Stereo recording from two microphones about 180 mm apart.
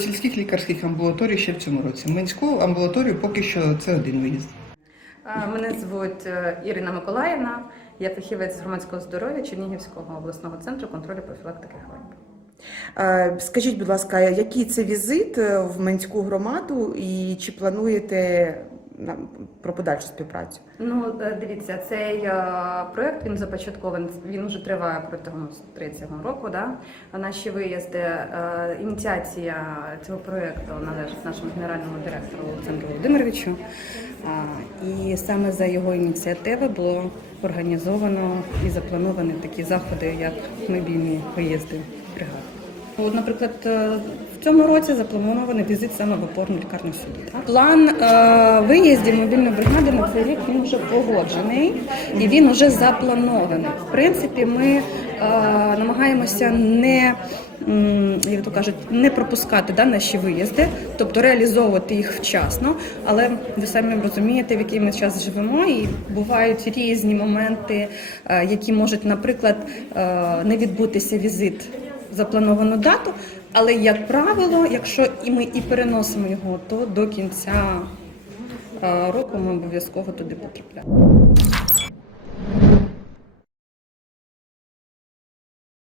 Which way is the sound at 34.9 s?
55° left (ahead or behind).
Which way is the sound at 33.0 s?
55° left (ahead or behind).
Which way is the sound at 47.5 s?
55° left (ahead or behind).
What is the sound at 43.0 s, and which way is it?
Speech, 50° left (ahead or behind).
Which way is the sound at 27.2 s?
5° right (ahead or behind).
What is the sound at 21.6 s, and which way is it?
A woman's voice, 10° right (ahead or behind).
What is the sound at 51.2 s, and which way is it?
Speech, 55° left (ahead or behind).